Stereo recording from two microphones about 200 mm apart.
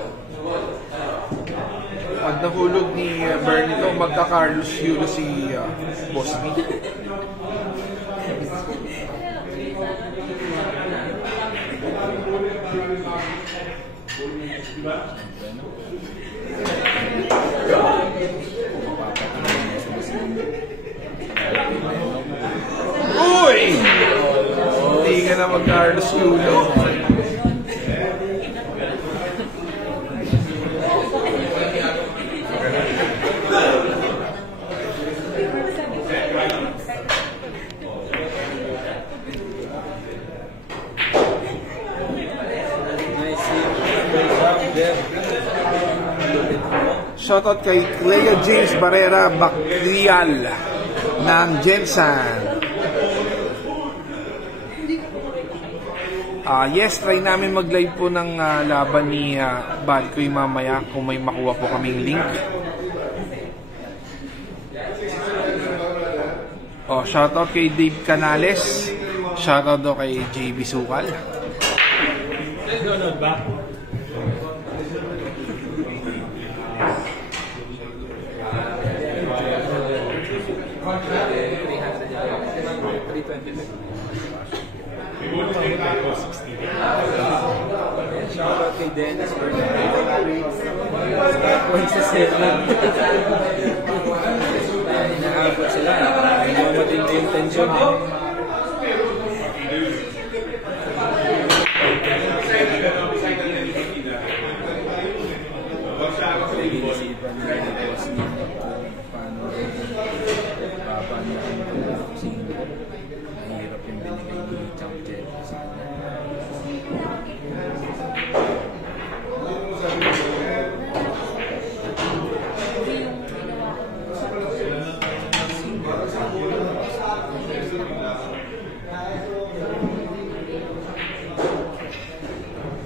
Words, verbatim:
Pag nahulog ni uh, Bernie ito, magka-Carlos Yulo si uh, Boss B. Uy! Hindi ka na mag-Carlos Yulo. Shoutout kay Clea James Barrera Bactrial ng Jensen. Uh, yes, try namin mag-live po ng uh, laban ni uh, Badkoy mamaya kung may makuha po kaming link. Oh, shoutout kay Dave Canales. Shoutout do kay J B Sukal. Nanonood ba? Shoutout kay Dennis for the points sa seven. Inaabot sila. Hindi mo matindi yung tension.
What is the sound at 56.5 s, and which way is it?
A man's voice, 10° left (ahead or behind).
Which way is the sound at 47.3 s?
20° left (ahead or behind).